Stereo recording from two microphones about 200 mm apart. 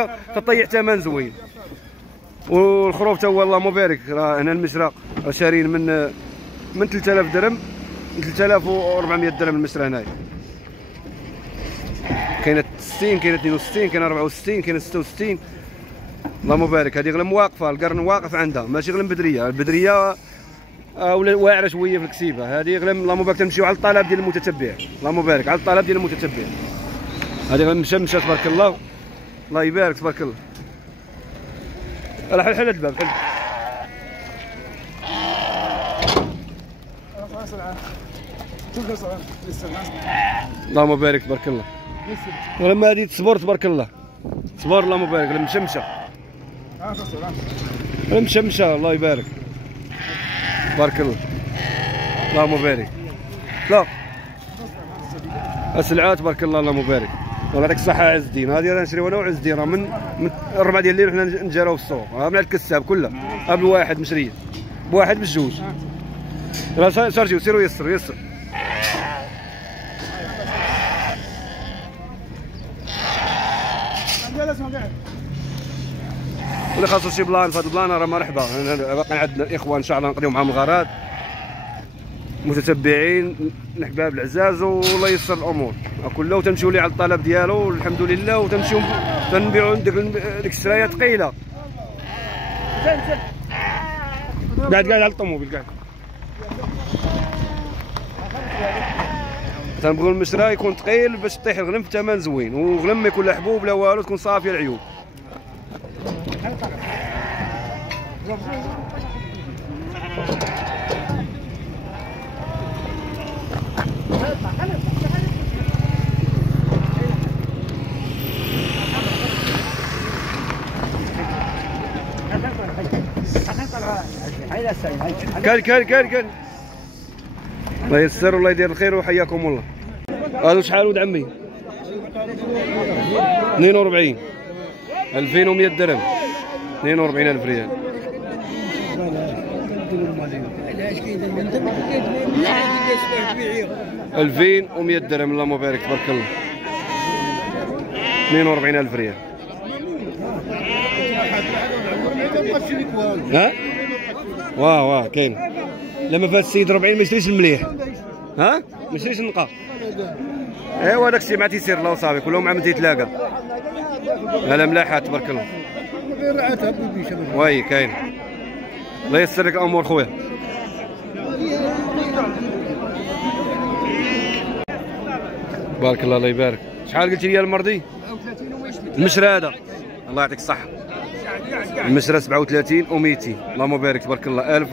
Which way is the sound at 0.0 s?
10° right (ahead or behind).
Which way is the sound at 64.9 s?
15° right (ahead or behind).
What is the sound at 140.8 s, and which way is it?
Speech, 60° right (ahead or behind).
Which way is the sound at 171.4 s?
30° right (ahead or behind).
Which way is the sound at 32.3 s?
10° left (ahead or behind).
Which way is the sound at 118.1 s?
40° right (ahead or behind).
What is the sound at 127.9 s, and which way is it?
A man's voice, 10° right (ahead or behind).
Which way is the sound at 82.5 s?
10° right (ahead or behind).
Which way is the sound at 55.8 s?
30° right (ahead or behind).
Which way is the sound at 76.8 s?
5° left (ahead or behind).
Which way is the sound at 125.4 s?
5° right (ahead or behind).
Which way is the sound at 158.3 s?
60° right (ahead or behind).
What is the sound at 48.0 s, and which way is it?
Speech, 35° right (ahead or behind).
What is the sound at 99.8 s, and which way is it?
A man's voice, 5° left (ahead or behind).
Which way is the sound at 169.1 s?
10° right (ahead or behind).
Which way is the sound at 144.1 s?
25° right (ahead or behind).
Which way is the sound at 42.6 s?
40° right (ahead or behind).